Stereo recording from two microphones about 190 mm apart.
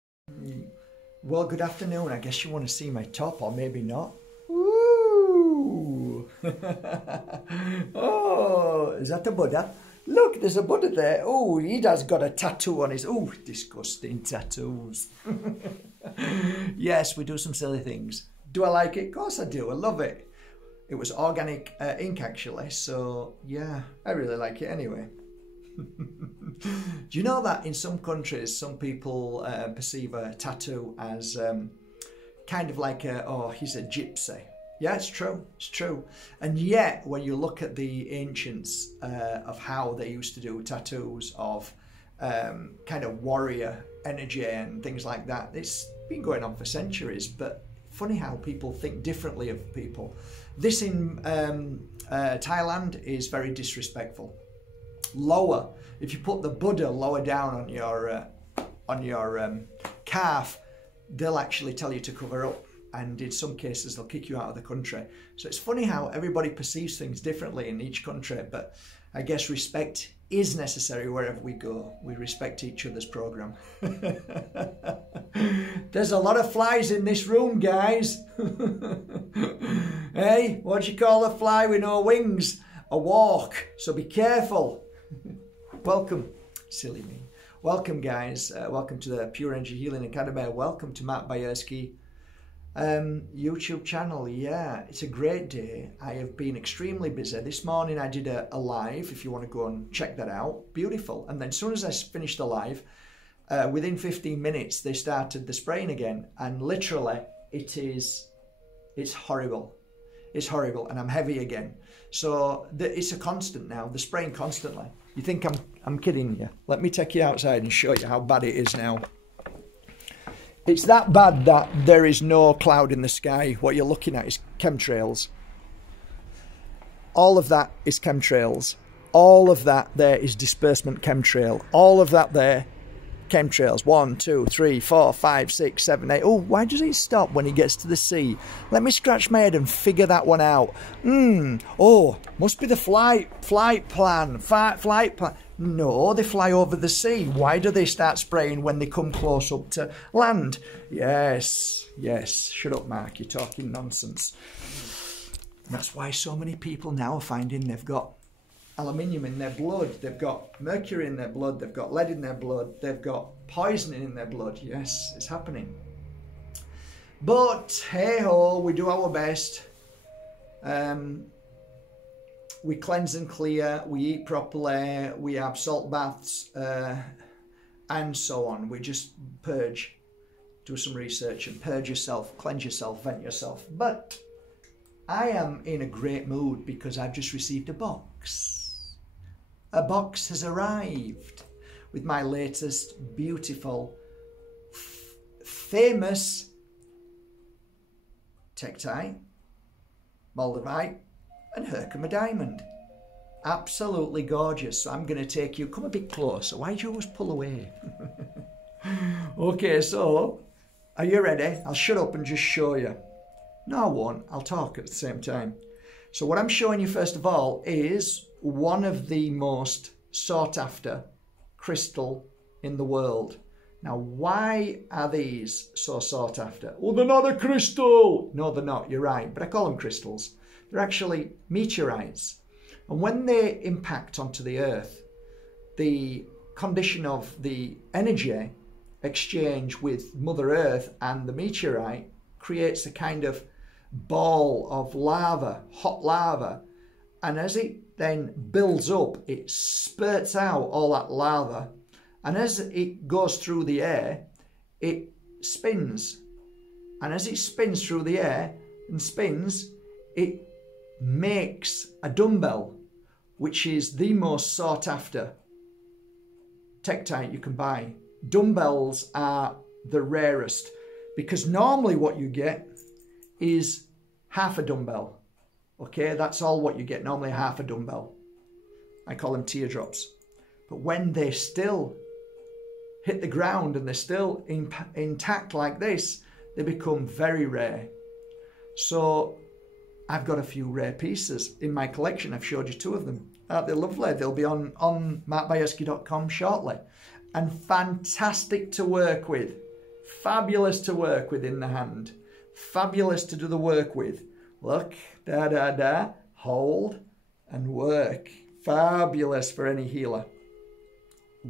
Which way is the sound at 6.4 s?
5° left (ahead or behind).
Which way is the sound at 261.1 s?
5° right (ahead or behind).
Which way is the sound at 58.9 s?
Centre (ahead or behind).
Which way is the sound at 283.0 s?
5° right (ahead or behind).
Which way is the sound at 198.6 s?
Centre (ahead or behind).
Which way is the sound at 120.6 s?
20° left (ahead or behind).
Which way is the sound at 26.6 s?
Centre (ahead or behind).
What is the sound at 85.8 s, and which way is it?
Speech, 5° right (ahead or behind).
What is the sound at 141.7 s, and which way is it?
Speech, 55° left (ahead or behind).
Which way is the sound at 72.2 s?
Centre (ahead or behind).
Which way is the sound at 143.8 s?
Centre (ahead or behind).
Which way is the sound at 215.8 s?
5° right (ahead or behind).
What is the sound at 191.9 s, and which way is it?
Speech, centre (ahead or behind).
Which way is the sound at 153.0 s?
5° left (ahead or behind).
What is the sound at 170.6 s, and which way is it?
Speech, centre (ahead or behind).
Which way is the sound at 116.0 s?
15° left (ahead or behind).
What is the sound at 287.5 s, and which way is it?
Speech, 5° right (ahead or behind).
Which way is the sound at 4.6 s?
Centre (ahead or behind).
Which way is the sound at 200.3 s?
Centre (ahead or behind).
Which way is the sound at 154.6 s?
Centre (ahead or behind).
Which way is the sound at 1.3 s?
Centre (ahead or behind).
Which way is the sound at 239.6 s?
5° right (ahead or behind).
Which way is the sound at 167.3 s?
5° right (ahead or behind).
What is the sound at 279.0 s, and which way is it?
Speech, centre (ahead or behind).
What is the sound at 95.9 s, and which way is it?
Speech, centre (ahead or behind).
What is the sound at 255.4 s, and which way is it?
Speech, 5° right (ahead or behind).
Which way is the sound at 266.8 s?
5° right (ahead or behind).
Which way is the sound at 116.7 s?
35° left (ahead or behind).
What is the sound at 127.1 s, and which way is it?
Speech, 20° left (ahead or behind).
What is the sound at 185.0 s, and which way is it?
Speech, 5° right (ahead or behind).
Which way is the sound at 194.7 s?
Centre (ahead or behind).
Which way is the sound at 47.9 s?
Centre (ahead or behind).